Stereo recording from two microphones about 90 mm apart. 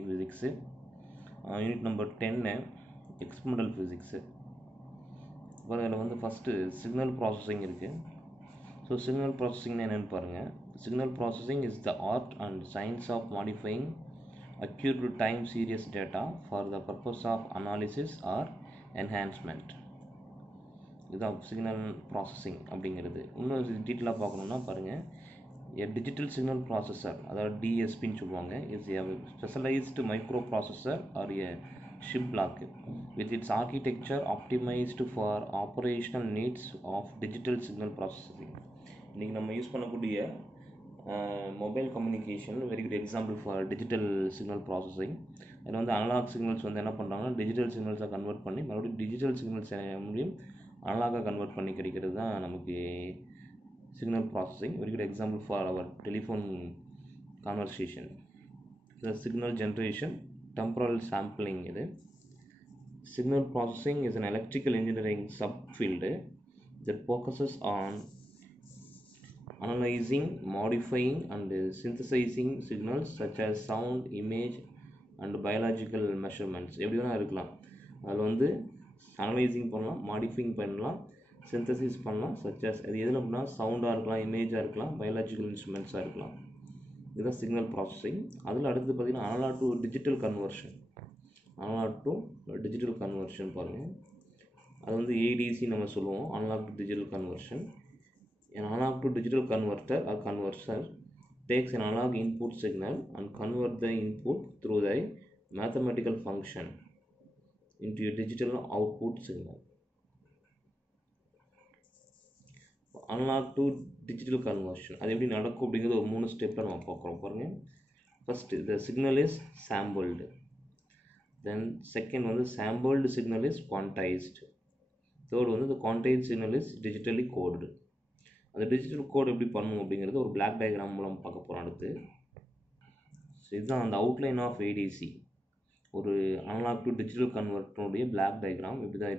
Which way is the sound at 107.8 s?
20° left (ahead or behind).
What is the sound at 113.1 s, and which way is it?
Speech, 20° left (ahead or behind).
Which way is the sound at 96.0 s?
5° left (ahead or behind).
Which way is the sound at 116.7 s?
15° left (ahead or behind).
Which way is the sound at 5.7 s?
20° left (ahead or behind).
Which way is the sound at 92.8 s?
15° left (ahead or behind).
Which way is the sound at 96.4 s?
20° left (ahead or behind).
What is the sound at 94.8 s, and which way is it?
Speech, 20° left (ahead or behind).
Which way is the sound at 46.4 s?
20° left (ahead or behind).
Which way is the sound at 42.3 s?
15° left (ahead or behind).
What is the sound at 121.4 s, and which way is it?
Speech, 20° left (ahead or behind).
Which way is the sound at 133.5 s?
15° left (ahead or behind).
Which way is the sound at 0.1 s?
15° left (ahead or behind).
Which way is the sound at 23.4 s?
15° left (ahead or behind).